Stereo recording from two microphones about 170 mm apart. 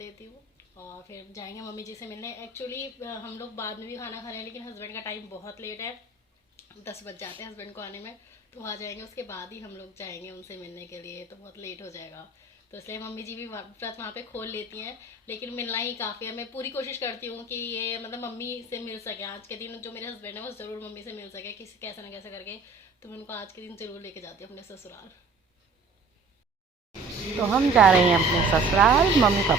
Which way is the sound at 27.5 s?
5° right (ahead or behind).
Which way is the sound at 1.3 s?
20° left (ahead or behind).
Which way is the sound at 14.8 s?
15° left (ahead or behind).